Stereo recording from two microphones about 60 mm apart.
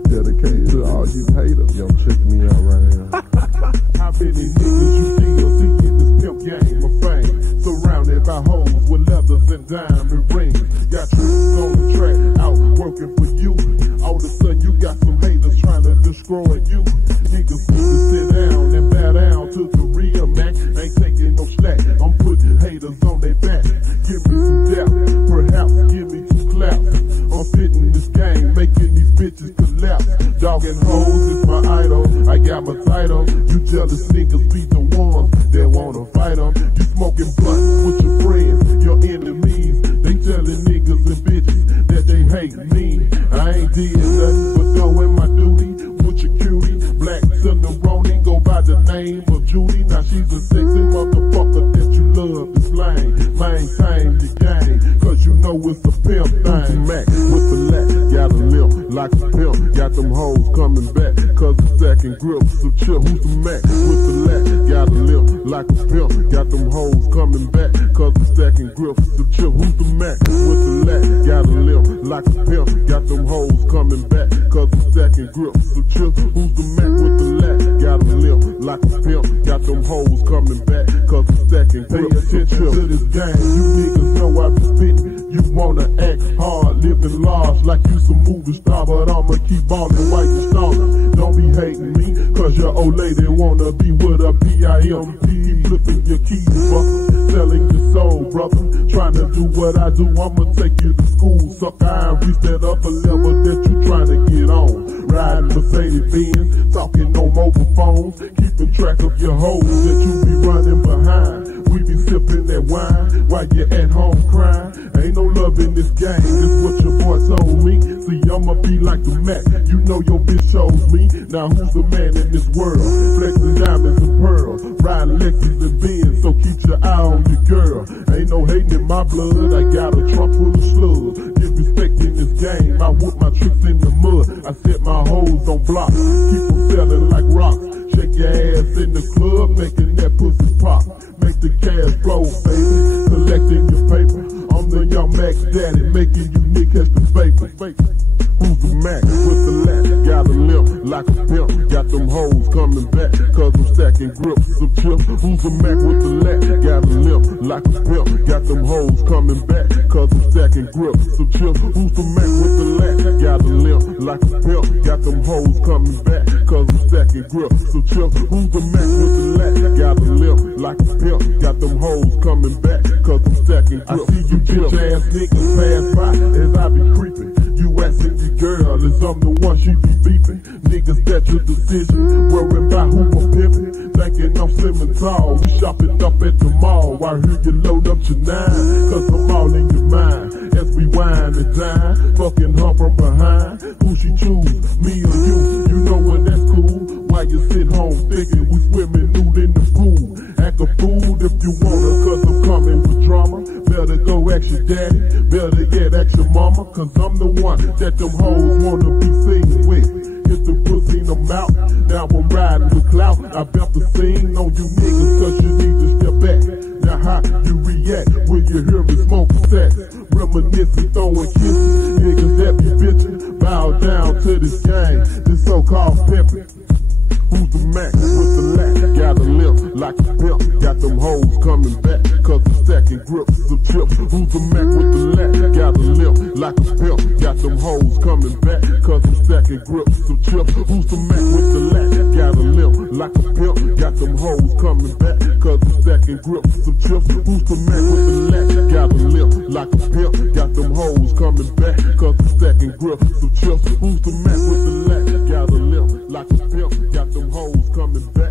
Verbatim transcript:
Dedicated to all you haters. Yo, check me out right here. How many niggas you still see in this pimp game of fame? Surrounded by hoes with leathers and diamond rings. Got tricks on the track, out working for you. All of a sudden you got some haters trying to destroy you. Niggas need to sit down and bow down to the real Mac. Ain't taking no slack, I'm putting haters on their back. Give me some depth, perhaps give me some claps. I'm fitting this game, making these bitches collapse. Dogging hoes is my idol, I got my title. You jealous niggas be the ones that wanna fight them. You smoking blunts with your friends, your enemies. They telling niggas and bitches that they hate me. I ain't did nothing but doing my duty with your cutie. Black Cinnaroni go by the name of Judy. Now she's a sexy motherfucker that you love to slang. Maintain the game, cause you know it's a pimp thing. Mac with the lack, got a limp like a pimp. Got them hoes coming back, cause the stacking grips of chill. Who's the Mac with the lack, got a limp like a pimp. Got them hoes coming back, cause the stacking grips of chill. Who's the Mac with the lack, got a limp like a pimp. Got them hoes coming back, cause the stacking grips of chill. Who's the Mac with the lack, got a limp like a pimp. Got them hoes coming back, cause the stacking grips of chill. To this game, you niggas know I be spitting. You wanna act hard, living large like you some movie star, but I'ma keep ballin' while you stalling. Don't be hating me, cause your old lady wanna be with a P I M P. Flipping your keys, brother, selling your soul, brother. Trying to do what I do, I'ma take you to school, sucker. I reach that upper level that you trying to get on. Riding Mercedes Benz, talking on mobile phones, keeping track of your hoes that you be running behind. We be sipping that wine while you're at home crying. Ain't no love in this game, that's what your boy told me. See, I'ma be like the Mac, you know your bitch chose me. Now who's the man in this world? Flexing diamonds and pearls, riding Lexus and Benz, so keep your eye on your girl. Ain't no hating in my blood, I got a trunk full of slugs. Disrespecting this game, I whip my tricks in the mud. I set my hoes on blocks, keep them selling like rocks. Shake your ass in the club, making that pussy pop. Make the cash flow, baby, collecting your paper. I'm the young Mac daddy, making you niggas the vapor. Who's the Mac with the lack? Got a limp like a pimp. Got them hoes coming back, cause I'm stacking grips of chips. Who's the Mac with the lack? Got a limp like a pimp. Got them hoes coming back, cause I'm stacking grips of chips. Who's the Mac with the lack? Got a limp like a pimp. Got them hoes coming back, cause I'm stacking grips of chips. Who's the Mac with the lack? Got a limp like a pimp. Got them hoes coming back, cause I'm stacking grips. I see you bitch ass niggas pass by as I be creeping. You asking your girl is I'm the one she be beeping. Niggas that's your decision, worrying about who I'm pimping. Thinking I'm slim and tall, we shopping up at the mall. I hear you load up your nine, cause I'm all in your mind. As we wine and dine, fucking her from behind. Who she choose, me or you, you know when that's cool. Why you sit home thinking we swimming nude in the pool? Act a fool if you wanna, cause I'm coming with drama. Better go ask your daddy, better get ask your mama, cause I'm the one that them hoes wanna be seen with. Hit the pussy in the mouth, now I'm riding with clout. I bet the scene on you niggas, cause you need to step back. Now how you react when you hear me smoking sex? Reminiscing, throwing kisses, niggas that be bitchin', bow down to this game, this so-called pimpin'. Who's the Mac with the lack? Got a limp like a pimp. Got them hoes coming back, cause I'm stacking grips of chips. Who's the Mac with the lack? Got a limp like a pimp. Got them hoes coming back, cause I'm stacking grips of chips. Who's the Mac with the lack? Got a limp like a pimp. Got them hoes coming back, cause I'm stacking grips of chips. Who's the Mac with the lack? Got a limp like a pimp. Got them hoes coming back, cause I'm stacking grips of chips. Who's the Mac with the lack? Got a limp like a pimp. Got them hoes coming back.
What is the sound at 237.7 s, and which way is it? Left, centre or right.
Music, right.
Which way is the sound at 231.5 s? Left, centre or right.
Right.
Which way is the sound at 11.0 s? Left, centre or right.
Right.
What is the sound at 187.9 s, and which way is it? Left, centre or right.
Music, right.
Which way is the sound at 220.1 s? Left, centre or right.
Right.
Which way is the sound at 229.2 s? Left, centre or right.
Centre.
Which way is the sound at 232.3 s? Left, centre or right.
Right.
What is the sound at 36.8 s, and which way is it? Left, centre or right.
Music, right.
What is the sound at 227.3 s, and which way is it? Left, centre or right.
Music, right.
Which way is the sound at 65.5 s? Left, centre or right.
Right.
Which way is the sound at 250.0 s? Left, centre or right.
Right.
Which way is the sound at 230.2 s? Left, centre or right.
Right.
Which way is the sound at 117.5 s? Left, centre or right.
Right.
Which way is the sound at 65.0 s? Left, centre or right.
Right.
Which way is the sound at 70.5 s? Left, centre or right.
Right.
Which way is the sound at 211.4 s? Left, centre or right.
Right.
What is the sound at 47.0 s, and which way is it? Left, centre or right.
Music, right.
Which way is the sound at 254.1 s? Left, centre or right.
Right.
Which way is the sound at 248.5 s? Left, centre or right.
Right.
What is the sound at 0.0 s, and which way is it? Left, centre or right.
Music, right.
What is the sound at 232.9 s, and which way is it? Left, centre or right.
Music, right.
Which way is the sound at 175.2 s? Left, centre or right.
Right.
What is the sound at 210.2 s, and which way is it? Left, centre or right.
Music, right.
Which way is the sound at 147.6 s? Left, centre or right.
Right.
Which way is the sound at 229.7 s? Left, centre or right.
Right.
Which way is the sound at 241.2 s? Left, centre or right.
Right.